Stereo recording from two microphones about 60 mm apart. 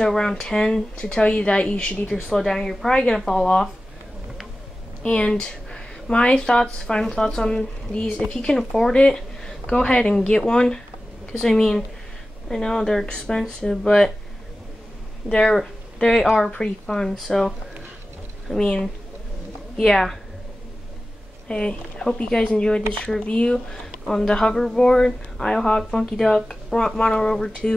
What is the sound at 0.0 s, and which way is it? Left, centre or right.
Speech, centre.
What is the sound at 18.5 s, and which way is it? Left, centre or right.
A woman's voice, centre.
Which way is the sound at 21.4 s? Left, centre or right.
Centre.